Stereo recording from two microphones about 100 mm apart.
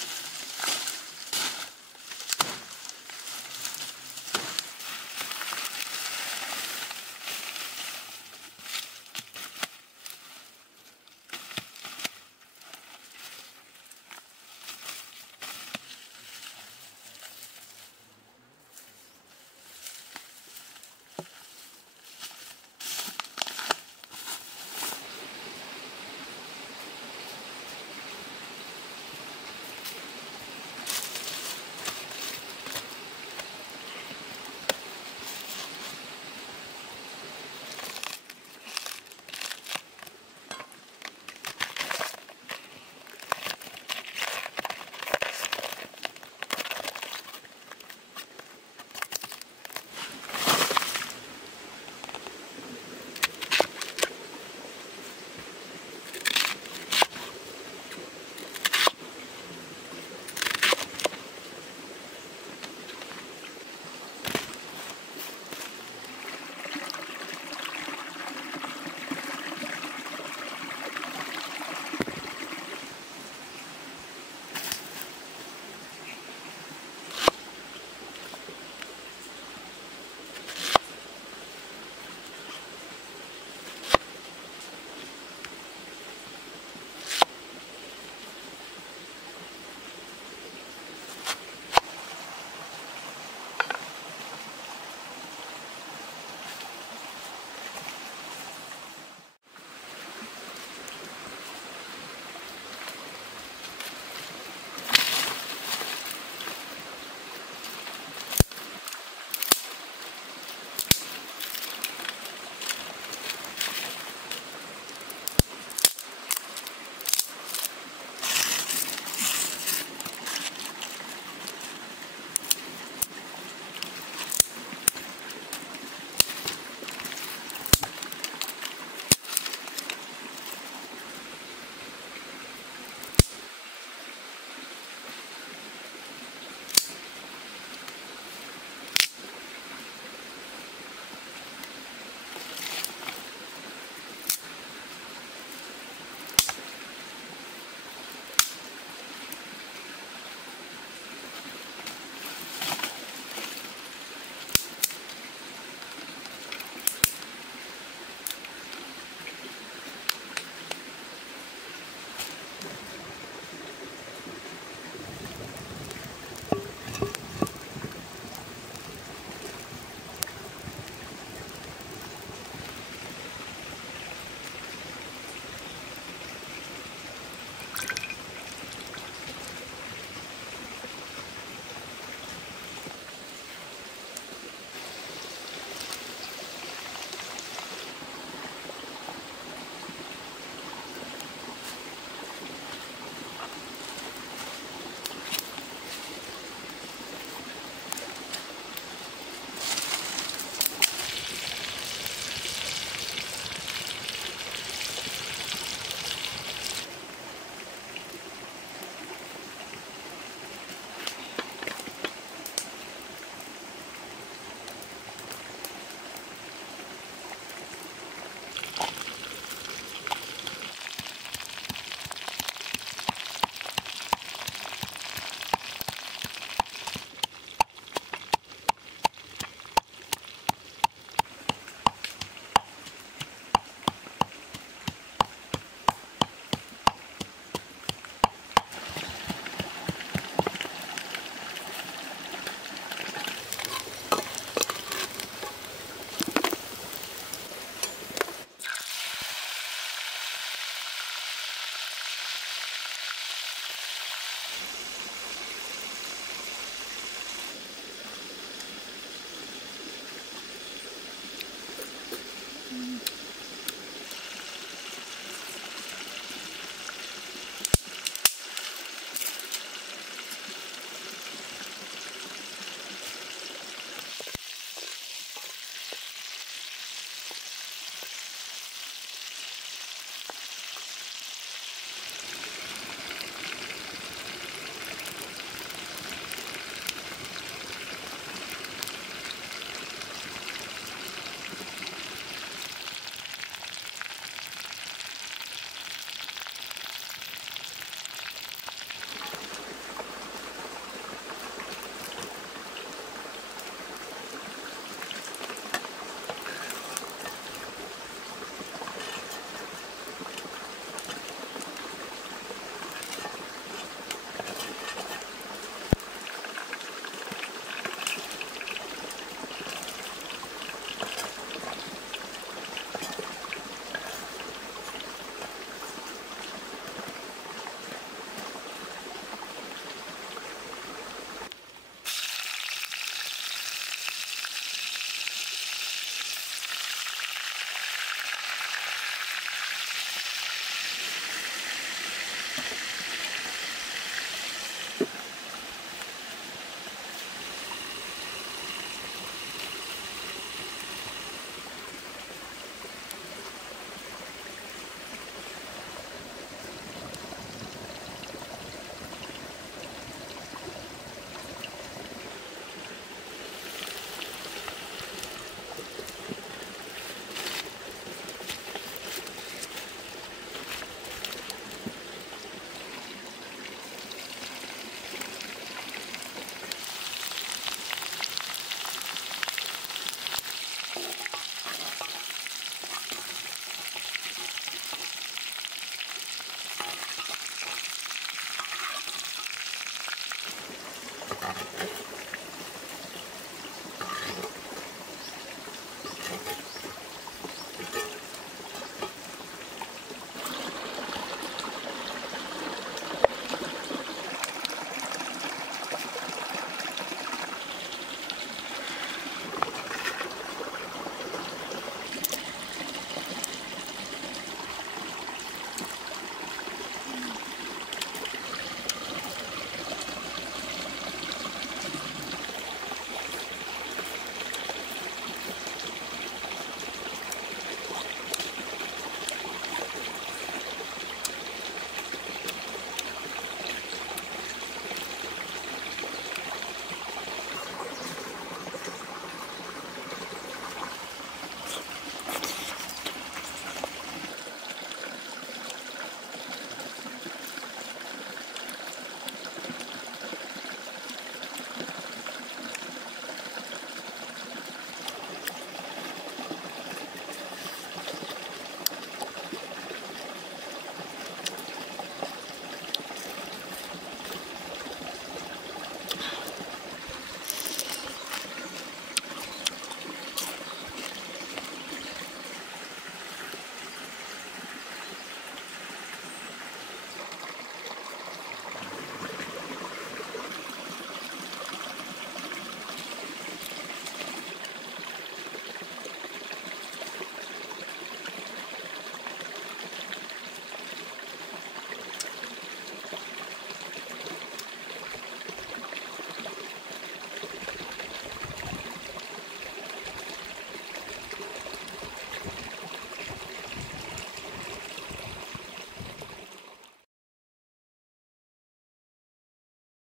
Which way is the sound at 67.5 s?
20° left (ahead or behind).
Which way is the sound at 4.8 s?
5° left (ahead or behind).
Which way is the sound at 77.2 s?
Centre (ahead or behind).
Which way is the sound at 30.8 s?
Centre (ahead or behind).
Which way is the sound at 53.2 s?
Centre (ahead or behind).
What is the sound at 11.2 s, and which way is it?
Shuffling cards, 10° left (ahead or behind).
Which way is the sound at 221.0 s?
Centre (ahead or behind).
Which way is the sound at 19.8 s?
Centre (ahead or behind).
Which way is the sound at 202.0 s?
Centre (ahead or behind).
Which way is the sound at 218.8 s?
Centre (ahead or behind).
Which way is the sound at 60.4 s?
5° left (ahead or behind).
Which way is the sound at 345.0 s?
10° right (ahead or behind).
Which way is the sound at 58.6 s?
5° left (ahead or behind).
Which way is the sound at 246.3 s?
10° left (ahead or behind).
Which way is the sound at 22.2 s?
Centre (ahead or behind).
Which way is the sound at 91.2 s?
5° right (ahead or behind).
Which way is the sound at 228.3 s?
Centre (ahead or behind).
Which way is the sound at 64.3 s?
Centre (ahead or behind).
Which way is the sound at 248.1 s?
Centre (ahead or behind).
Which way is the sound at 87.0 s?
5° right (ahead or behind).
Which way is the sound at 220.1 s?
55° right (ahead or behind).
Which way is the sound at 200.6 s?
20° right (ahead or behind).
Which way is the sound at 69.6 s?
20° left (ahead or behind).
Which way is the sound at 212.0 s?
5° right (ahead or behind).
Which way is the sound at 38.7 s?
Centre (ahead or behind).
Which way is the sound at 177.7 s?
Centre (ahead or behind).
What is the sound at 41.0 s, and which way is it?
Crumpling, centre (ahead or behind).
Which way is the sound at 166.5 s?
Centre (ahead or behind).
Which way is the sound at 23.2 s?
5° left (ahead or behind).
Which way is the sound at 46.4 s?
10° left (ahead or behind).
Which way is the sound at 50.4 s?
15° left (ahead or behind).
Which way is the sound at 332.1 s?
Centre (ahead or behind).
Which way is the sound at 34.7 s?
10° left (ahead or behind).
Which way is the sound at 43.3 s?
5° left (ahead or behind).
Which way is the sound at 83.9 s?
5° right (ahead or behind).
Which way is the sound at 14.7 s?
10° left (ahead or behind).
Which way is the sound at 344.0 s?
5° right (ahead or behind).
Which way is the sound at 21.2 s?
Centre (ahead or behind).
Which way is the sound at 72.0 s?
10° right (ahead or behind).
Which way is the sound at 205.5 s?
Centre (ahead or behind).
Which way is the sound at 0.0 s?
Centre (ahead or behind).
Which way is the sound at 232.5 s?
5° left (ahead or behind).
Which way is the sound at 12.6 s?
5° right (ahead or behind).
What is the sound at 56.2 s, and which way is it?
Crumpling, 5° left (ahead or behind).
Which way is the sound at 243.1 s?
5° right (ahead or behind).